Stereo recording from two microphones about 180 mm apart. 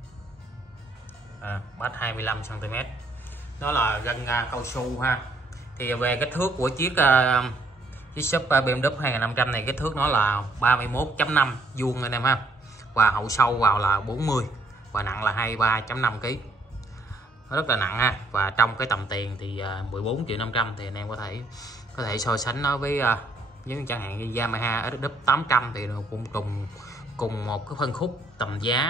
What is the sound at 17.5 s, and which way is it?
A man's voice, 15° left (ahead or behind).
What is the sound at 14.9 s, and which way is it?
A man's voice, 15° left (ahead or behind).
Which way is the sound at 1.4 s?
10° left (ahead or behind).